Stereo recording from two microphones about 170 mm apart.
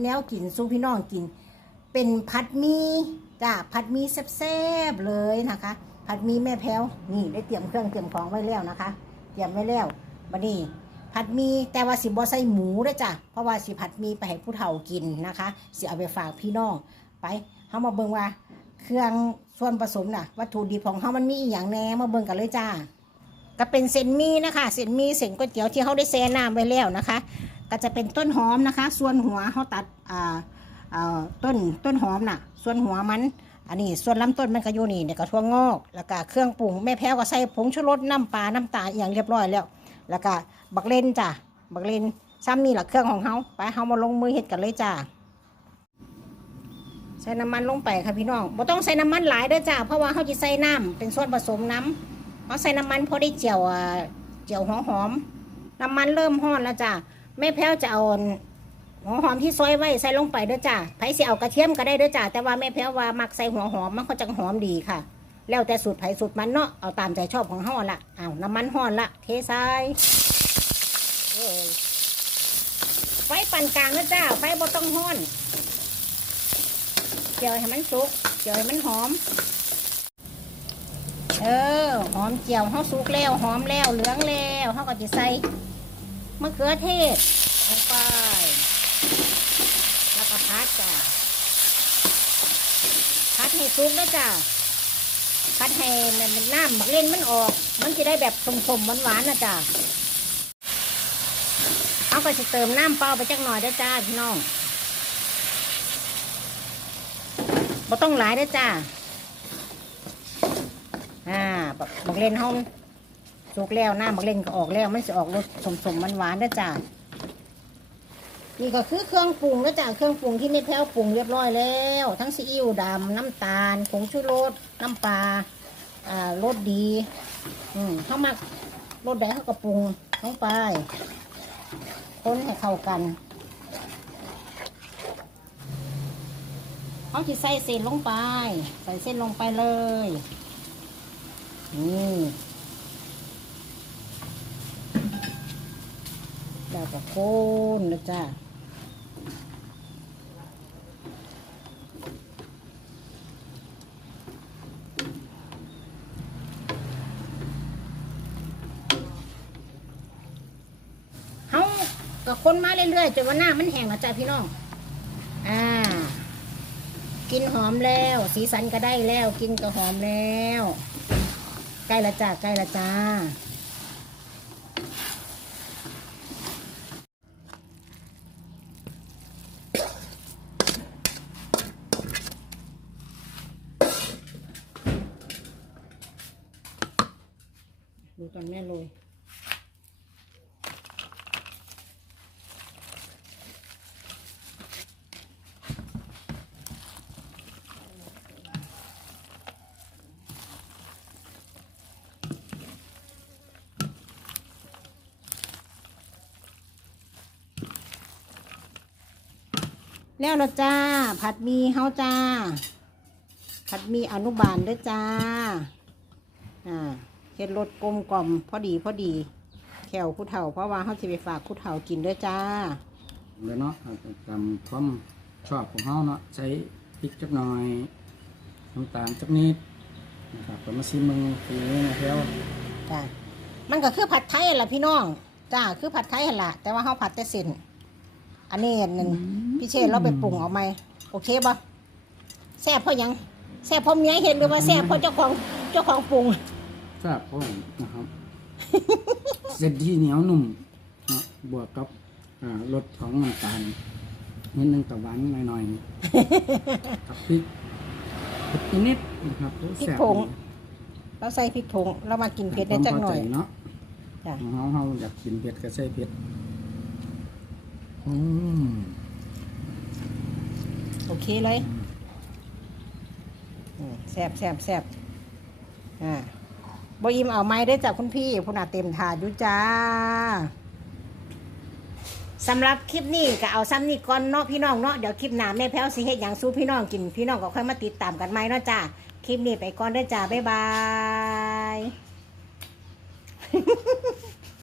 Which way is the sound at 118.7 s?
20° right (ahead or behind).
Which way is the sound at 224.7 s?
25° right (ahead or behind).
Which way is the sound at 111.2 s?
5° right (ahead or behind).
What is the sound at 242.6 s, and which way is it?
A woman's voice, 25° right (ahead or behind).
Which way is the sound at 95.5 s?
5° right (ahead or behind).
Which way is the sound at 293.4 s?
15° right (ahead or behind).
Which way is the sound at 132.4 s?
20° right (ahead or behind).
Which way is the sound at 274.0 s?
35° right (ahead or behind).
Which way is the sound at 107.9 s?
10° right (ahead or behind).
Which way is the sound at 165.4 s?
55° right (ahead or behind).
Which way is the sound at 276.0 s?
35° right (ahead or behind).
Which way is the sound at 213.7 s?
5° right (ahead or behind).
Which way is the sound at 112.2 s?
10° right (ahead or behind).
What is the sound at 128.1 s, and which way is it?
Speech, 25° right (ahead or behind).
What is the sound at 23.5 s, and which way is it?
A woman's voice, 5° left (ahead or behind).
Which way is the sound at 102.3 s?
5° right (ahead or behind).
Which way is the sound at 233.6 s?
30° right (ahead or behind).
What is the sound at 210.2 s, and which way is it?
A woman's voice, centre (ahead or behind).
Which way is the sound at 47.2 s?
5° right (ahead or behind).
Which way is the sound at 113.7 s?
10° right (ahead or behind).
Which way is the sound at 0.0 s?
15° right (ahead or behind).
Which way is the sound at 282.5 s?
15° right (ahead or behind).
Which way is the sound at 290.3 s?
15° right (ahead or behind).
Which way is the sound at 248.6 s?
30° right (ahead or behind).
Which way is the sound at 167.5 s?
55° right (ahead or behind).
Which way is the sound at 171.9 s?
55° right (ahead or behind).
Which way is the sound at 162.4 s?
55° right (ahead or behind).